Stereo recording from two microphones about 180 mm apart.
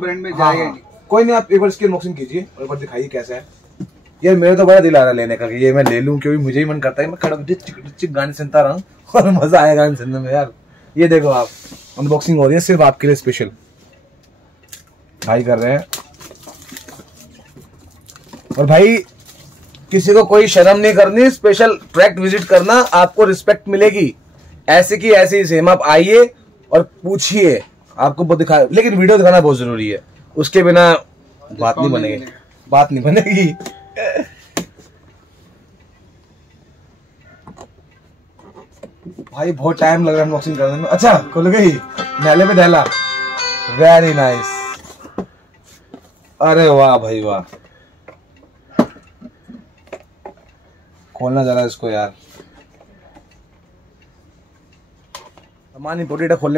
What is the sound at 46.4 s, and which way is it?
A man's voice, 25° right (ahead or behind).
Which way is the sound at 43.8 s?
20° right (ahead or behind).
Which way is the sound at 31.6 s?
15° right (ahead or behind).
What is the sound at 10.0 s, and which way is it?
Speech, centre (ahead or behind).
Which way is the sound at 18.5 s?
5° right (ahead or behind).